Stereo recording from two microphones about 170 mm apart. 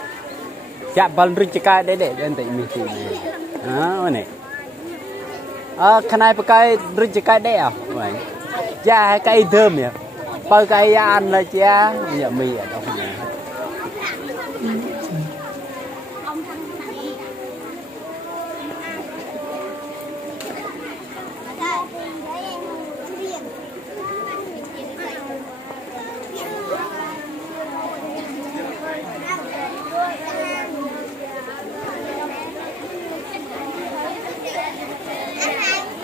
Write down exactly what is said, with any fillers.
จะบอลรุ่งจะกายได้เด็ดเป็นแต่มีสิ่งนี้อ๋อเนี่ยอ่าขณะไปกายรุ่งจะกายได้อ่ะไหมจะให้กายเดิมเนี่ยไปกายอันเลยจ้าอย่ามีอ่ะตรงนี้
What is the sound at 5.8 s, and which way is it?
Speech, 20° right (ahead or behind).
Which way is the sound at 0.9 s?
10° right (ahead or behind).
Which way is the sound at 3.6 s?
15° right (ahead or behind).